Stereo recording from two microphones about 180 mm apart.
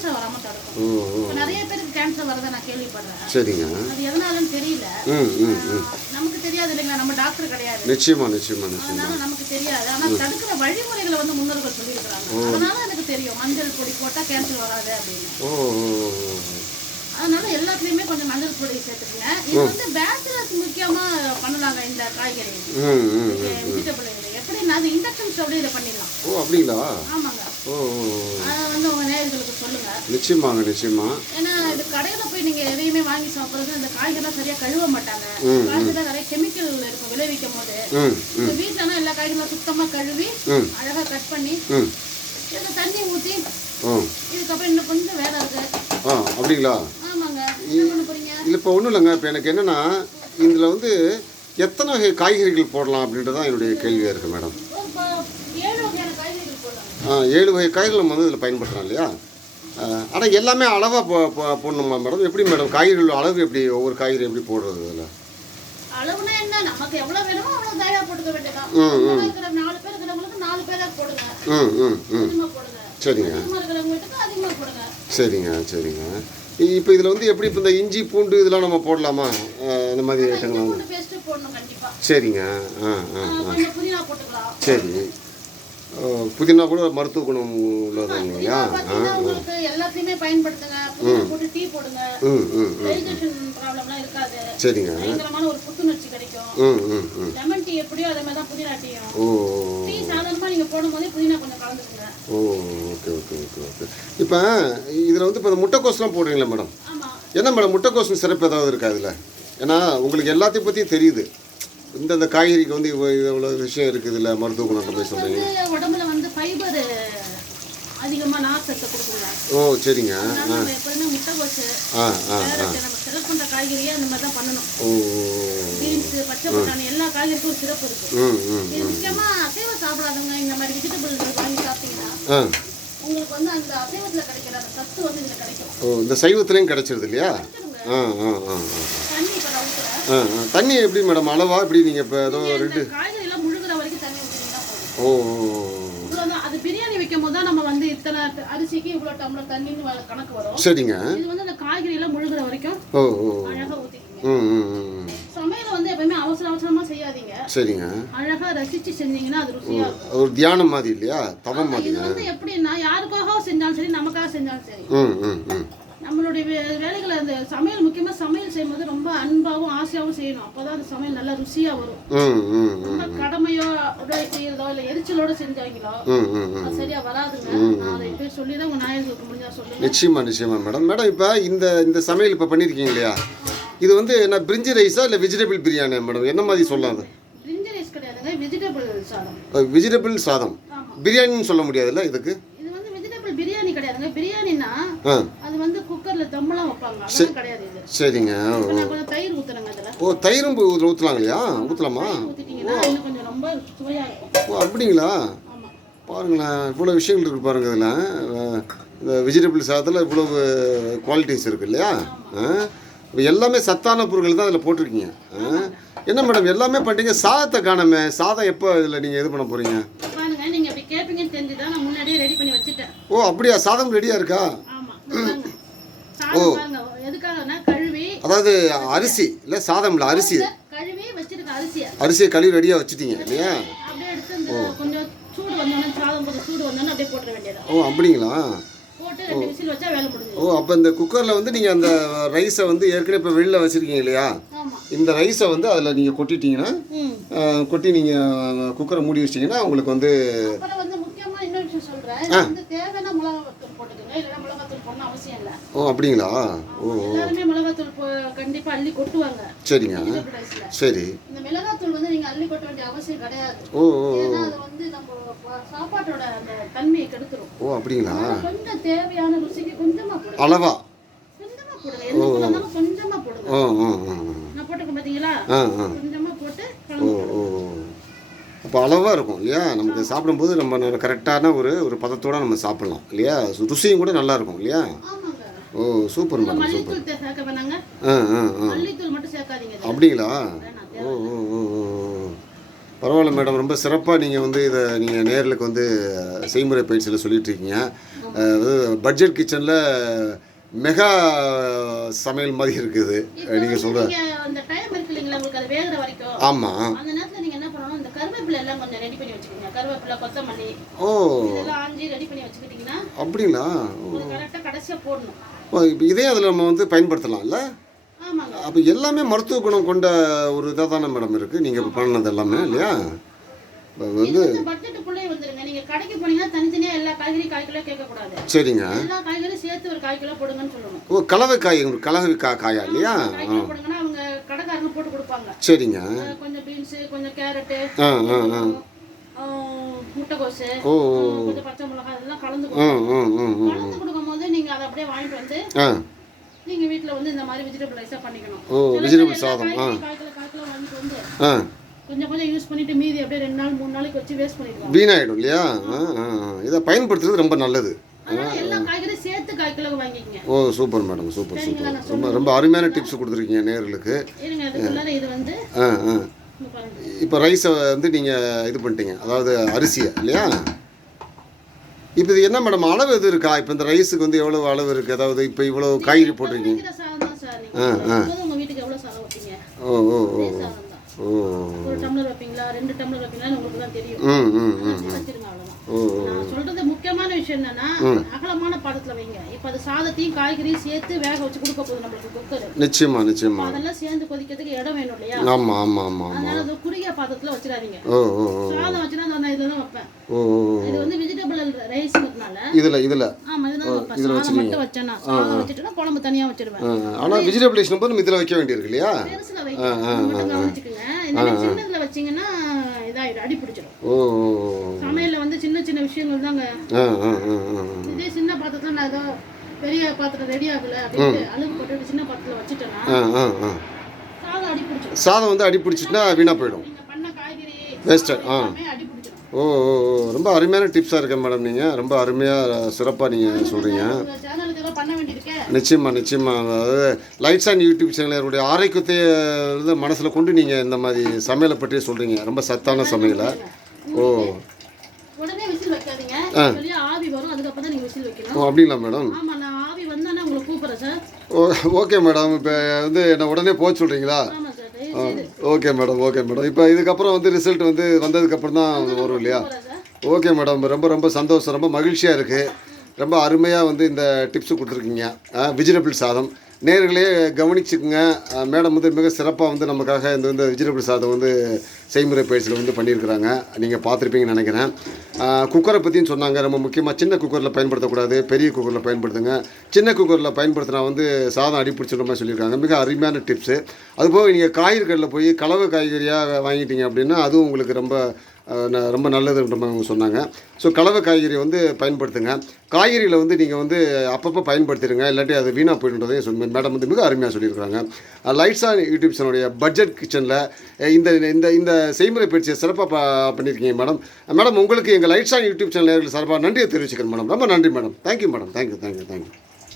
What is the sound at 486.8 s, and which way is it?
A man's voice, 5° left (ahead or behind).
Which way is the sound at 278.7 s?
Centre (ahead or behind).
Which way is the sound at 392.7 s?
Centre (ahead or behind).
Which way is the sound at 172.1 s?
Centre (ahead or behind).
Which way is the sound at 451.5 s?
Centre (ahead or behind).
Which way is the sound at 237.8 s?
Centre (ahead or behind).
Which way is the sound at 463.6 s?
Centre (ahead or behind).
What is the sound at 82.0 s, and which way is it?
Speech, 10° right (ahead or behind).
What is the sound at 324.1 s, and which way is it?
Speech, centre (ahead or behind).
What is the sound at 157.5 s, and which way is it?
Speech, centre (ahead or behind).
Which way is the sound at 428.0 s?
5° left (ahead or behind).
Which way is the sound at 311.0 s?
Centre (ahead or behind).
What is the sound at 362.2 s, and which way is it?
A man's voice, centre (ahead or behind).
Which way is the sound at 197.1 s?
Centre (ahead or behind).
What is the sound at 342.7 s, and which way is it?
A man's voice, centre (ahead or behind).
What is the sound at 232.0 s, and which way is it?
Speech, centre (ahead or behind).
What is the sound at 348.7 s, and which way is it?
A man's voice, centre (ahead or behind).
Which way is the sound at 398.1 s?
Centre (ahead or behind).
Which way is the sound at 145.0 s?
Centre (ahead or behind).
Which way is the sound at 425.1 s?
Centre (ahead or behind).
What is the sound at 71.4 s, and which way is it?
A man's voice, centre (ahead or behind).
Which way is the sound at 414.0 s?
Centre (ahead or behind).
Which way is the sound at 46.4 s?
Centre (ahead or behind).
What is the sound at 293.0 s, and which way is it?
Speech, centre (ahead or behind).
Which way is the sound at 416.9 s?
5° left (ahead or behind).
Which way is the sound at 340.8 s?
Centre (ahead or behind).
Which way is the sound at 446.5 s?
5° left (ahead or behind).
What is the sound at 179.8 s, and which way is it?
A man's voice, centre (ahead or behind).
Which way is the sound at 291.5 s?
Centre (ahead or behind).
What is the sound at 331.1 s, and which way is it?
A man's voice, centre (ahead or behind).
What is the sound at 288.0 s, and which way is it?
Speech, centre (ahead or behind).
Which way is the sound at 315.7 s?
Centre (ahead or behind).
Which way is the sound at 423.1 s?
Centre (ahead or behind).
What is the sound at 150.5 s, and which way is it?
Speech, centre (ahead or behind).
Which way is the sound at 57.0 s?
Centre (ahead or behind).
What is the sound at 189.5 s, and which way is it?
A man's voice, centre (ahead or behind).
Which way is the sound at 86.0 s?
5° right (ahead or behind).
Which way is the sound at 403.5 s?
65° right (ahead or behind).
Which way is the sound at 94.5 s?
Centre (ahead or behind).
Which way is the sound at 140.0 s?
Centre (ahead or behind).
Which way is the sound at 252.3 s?
Centre (ahead or behind).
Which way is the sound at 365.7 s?
Centre (ahead or behind).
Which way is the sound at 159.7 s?
Centre (ahead or behind).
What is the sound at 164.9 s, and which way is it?
A man's voice, centre (ahead or behind).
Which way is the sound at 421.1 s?
Centre (ahead or behind).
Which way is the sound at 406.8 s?
5° left (ahead or behind).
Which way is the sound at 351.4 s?
Centre (ahead or behind).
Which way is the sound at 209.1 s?
Centre (ahead or behind).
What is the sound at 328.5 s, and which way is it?
A man's voice, centre (ahead or behind).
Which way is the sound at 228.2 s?
Centre (ahead or behind).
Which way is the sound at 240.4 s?
Centre (ahead or behind).